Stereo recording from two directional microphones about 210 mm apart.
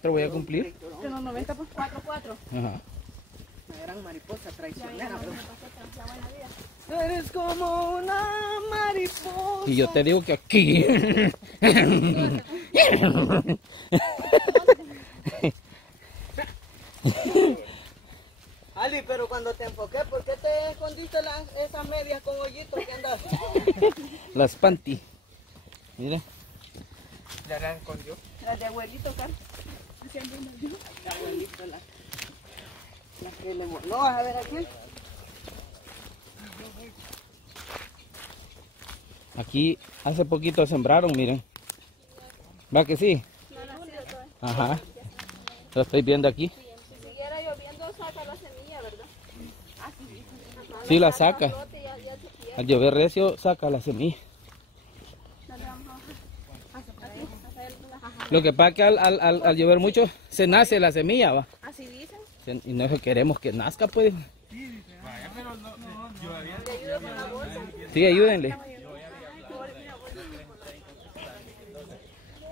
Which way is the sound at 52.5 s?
30° left (ahead or behind).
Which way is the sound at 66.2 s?
15° left (ahead or behind).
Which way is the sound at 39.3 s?
40° left (ahead or behind).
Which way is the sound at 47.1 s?
20° left (ahead or behind).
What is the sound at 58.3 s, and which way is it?
Speech, 50° left (ahead or behind).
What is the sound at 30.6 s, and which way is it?
Speech, 50° left (ahead or behind).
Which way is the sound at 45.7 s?
25° left (ahead or behind).